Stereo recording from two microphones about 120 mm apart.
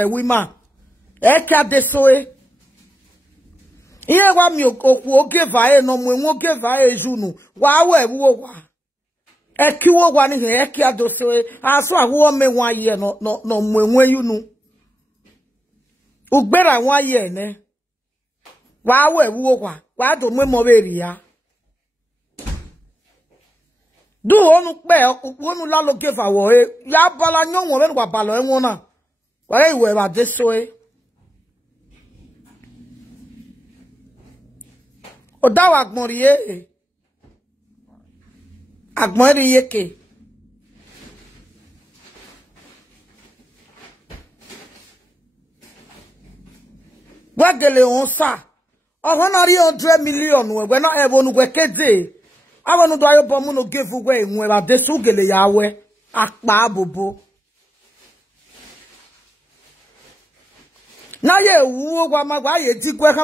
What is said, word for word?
women. Eka desoe. Iye wa mi okwu oge vae no mwe oge vae junu. Wa we wo wa. Eki wo wa ni eki desoe. Aso awo me wa ye no no no mwe nwe yunu. Ugbera wa ye ne. Wa we wo wa. Wa do mwe mo be ri ya. Do onu pe onu la lo give away ya bala nyon won me wa balo e won na wa iwe ba deso e o da wa gbon ri e agbon ri yeke wa gele on sa o na ri one hundred million we na e bonu gwe kede Awanu do ayo bomu no give we nwe ba desu gele yawe akpa abobo na ye wu ogwa magwa ye digwe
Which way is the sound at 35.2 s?
15° left (ahead or behind).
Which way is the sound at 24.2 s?
15° left (ahead or behind).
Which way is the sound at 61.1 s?
15° left (ahead or behind).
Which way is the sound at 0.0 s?
15° left (ahead or behind).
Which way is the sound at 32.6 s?
25° left (ahead or behind).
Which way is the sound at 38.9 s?
15° left (ahead or behind).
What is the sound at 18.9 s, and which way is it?
Speech, 15° left (ahead or behind).